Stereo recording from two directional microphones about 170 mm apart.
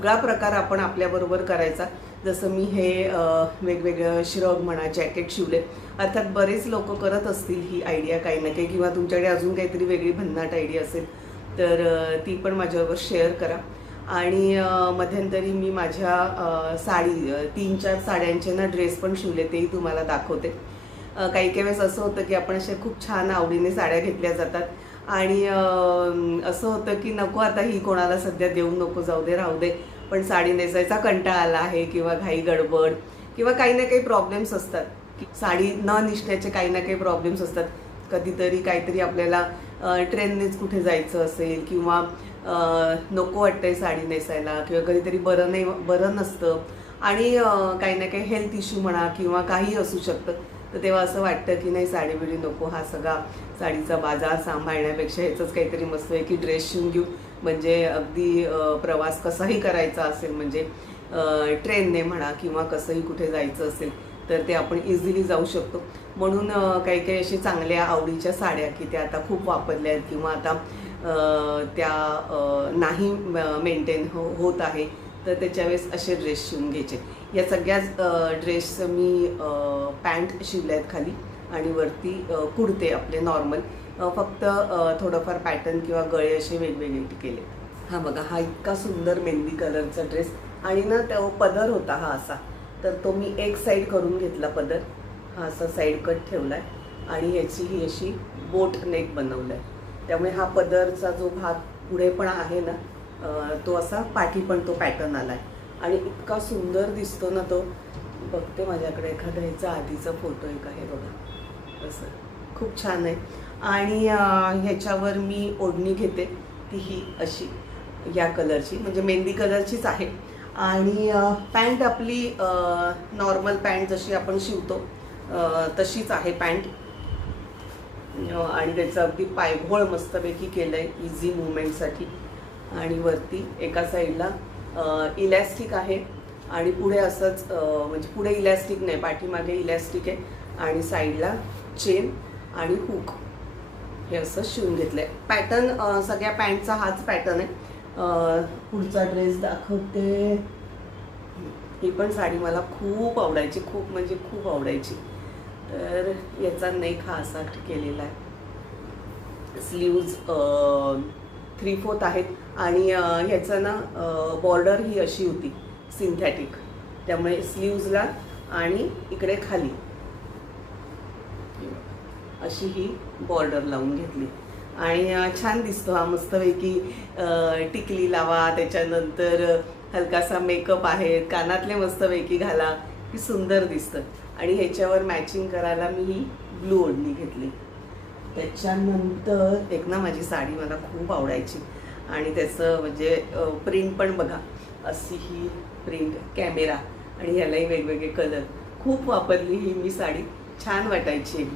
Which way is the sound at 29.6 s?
Centre (ahead or behind).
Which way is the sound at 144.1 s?
5° left (ahead or behind).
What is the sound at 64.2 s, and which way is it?
A woman's voice, centre (ahead or behind).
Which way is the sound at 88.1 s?
Centre (ahead or behind).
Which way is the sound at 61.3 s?
Centre (ahead or behind).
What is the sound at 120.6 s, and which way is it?
A woman's voice, 15° right (ahead or behind).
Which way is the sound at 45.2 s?
Centre (ahead or behind).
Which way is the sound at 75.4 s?
Centre (ahead or behind).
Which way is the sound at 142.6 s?
5° left (ahead or behind).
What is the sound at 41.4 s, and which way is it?
Speech, centre (ahead or behind).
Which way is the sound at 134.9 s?
Centre (ahead or behind).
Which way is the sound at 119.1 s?
Centre (ahead or behind).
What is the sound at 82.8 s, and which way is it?
A woman's voice, centre (ahead or behind).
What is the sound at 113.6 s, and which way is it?
Speech, 5° right (ahead or behind).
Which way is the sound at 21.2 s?
Centre (ahead or behind).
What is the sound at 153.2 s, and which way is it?
Speech, centre (ahead or behind).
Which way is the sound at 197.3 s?
10° right (ahead or behind).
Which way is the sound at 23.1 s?
Centre (ahead or behind).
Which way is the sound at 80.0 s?
Centre (ahead or behind).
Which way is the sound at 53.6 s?
Centre (ahead or behind).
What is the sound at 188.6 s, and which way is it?
Speech, 30° right (ahead or behind).